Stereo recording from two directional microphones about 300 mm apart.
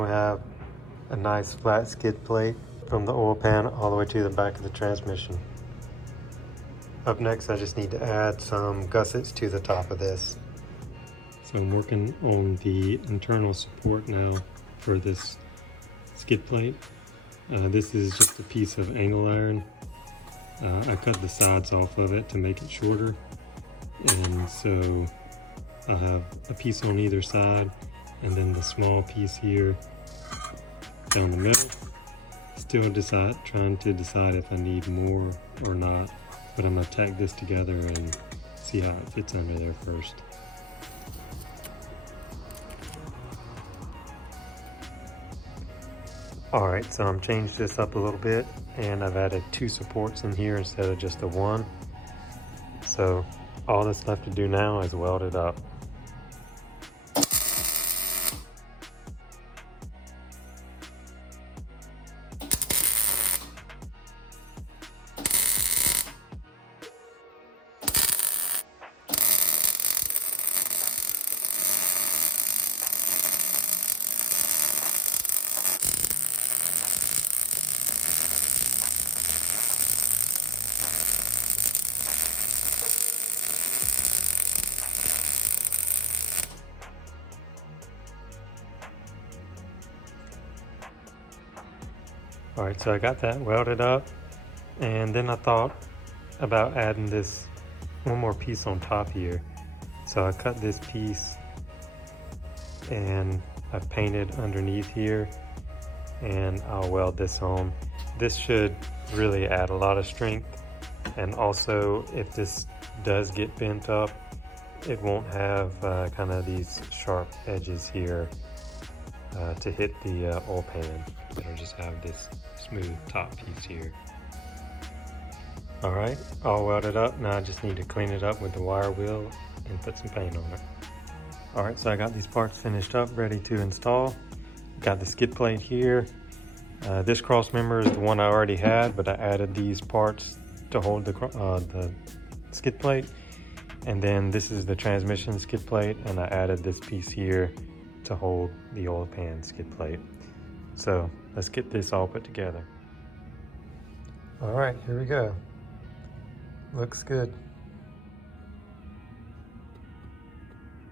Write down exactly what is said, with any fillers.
We have a nice flat skid plate from the oil pan all the way to the back of the transmission. Up next, I just need to add some gussets to the top of this. So I'm working on the internal support now for this skid plate. Uh, this is just a piece of angle iron. Uh, I cut the sides off of it to make it shorter. And so I have a piece on either side and then the small piece here down the middle. Still decide, trying to decide if I need more or not, but I'm gonna tack this together and see how it fits under there first. Alright, so I'm changed this up a little bit and I've added two supports in here instead of just the one. So all that's left to do now is weld it up. All right, so I got that welded up, and then I thought about adding this one more piece on top here. So I cut this piece and I painted underneath here, and I'll weld this on. This should really add a lot of strength, and also if this does get bent up, it won't have uh, kind of these sharp edges here uh, to hit the uh, oil pan. It'll just have this smooth top piece here. All right, all welded up. Now I just need to clean it up with the wire wheel and put some paint on it. All right, so I got these parts finished up, ready to install. Got the skid plate here. Uh, this cross member is the one I already had, but I added these parts to hold the, uh, the skid plate. And then this is the transmission skid plate, and I added this piece here to hold the oil pan skid plate. So let's get this all put together. All right, here we go. Looks good.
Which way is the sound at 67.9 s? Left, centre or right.
Centre.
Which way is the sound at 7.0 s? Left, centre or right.
Centre.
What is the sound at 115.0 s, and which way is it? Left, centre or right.
Speech, centre.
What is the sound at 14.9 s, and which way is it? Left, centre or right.
Speech, left.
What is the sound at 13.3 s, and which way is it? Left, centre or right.
Speech, left.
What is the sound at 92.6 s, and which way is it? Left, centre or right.
Speech, centre.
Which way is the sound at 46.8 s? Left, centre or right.
Centre.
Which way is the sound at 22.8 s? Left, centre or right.
Left.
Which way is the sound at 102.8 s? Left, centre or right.
Centre.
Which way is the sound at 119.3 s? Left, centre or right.
Centre.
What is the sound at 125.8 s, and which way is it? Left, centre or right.
Speech, centre.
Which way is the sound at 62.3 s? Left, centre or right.
Centre.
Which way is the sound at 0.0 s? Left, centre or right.
Centre.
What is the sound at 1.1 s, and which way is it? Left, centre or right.
Speech, centre.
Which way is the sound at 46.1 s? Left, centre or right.
Centre.